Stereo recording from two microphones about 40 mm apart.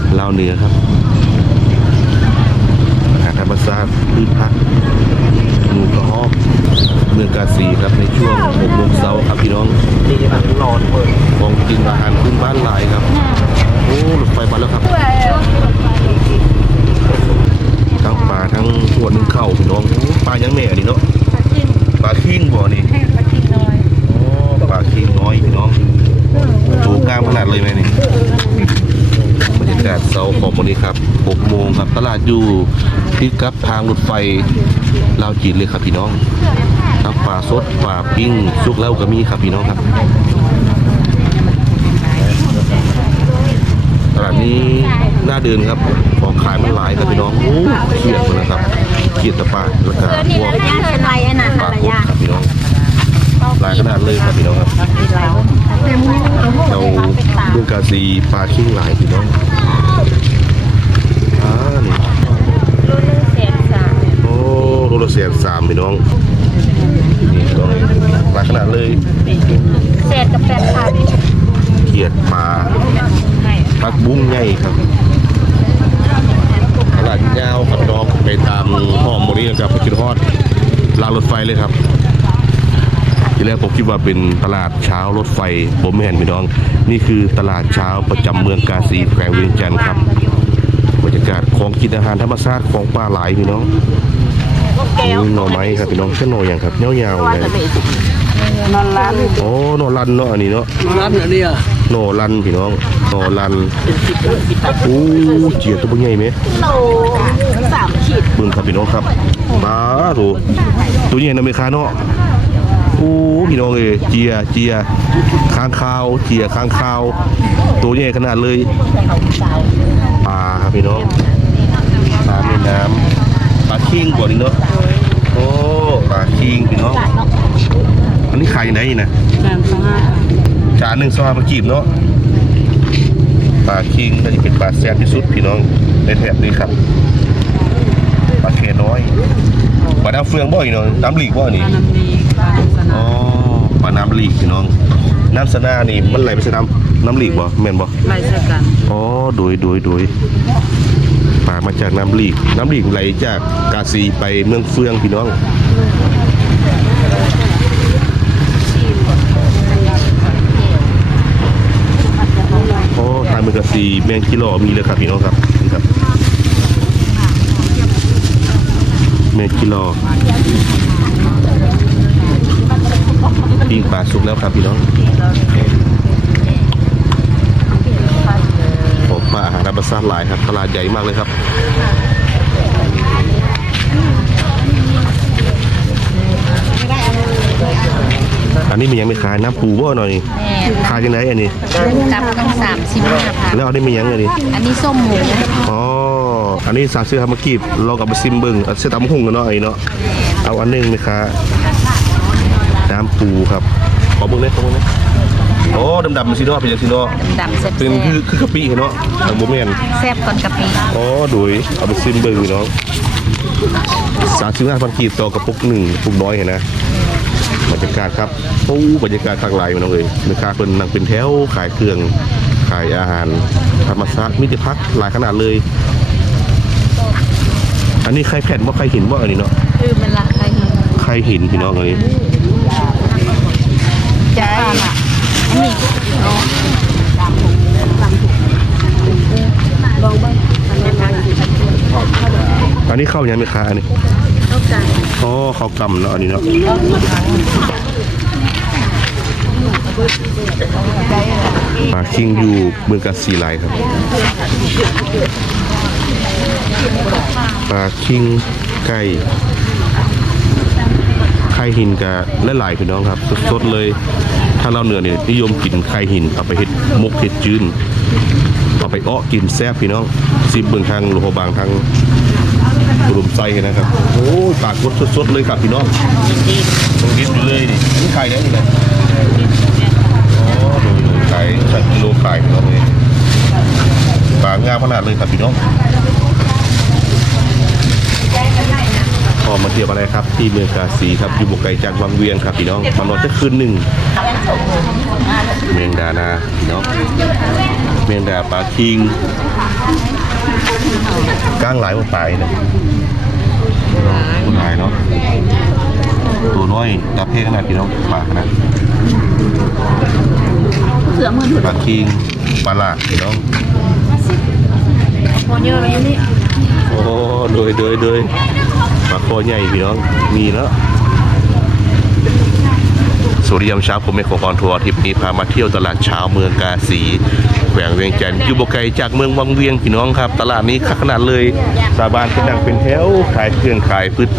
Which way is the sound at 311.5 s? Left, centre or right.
Left.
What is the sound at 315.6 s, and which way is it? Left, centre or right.
Speech, left.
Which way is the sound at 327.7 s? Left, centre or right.
Left.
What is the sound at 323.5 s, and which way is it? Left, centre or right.
Speech, centre.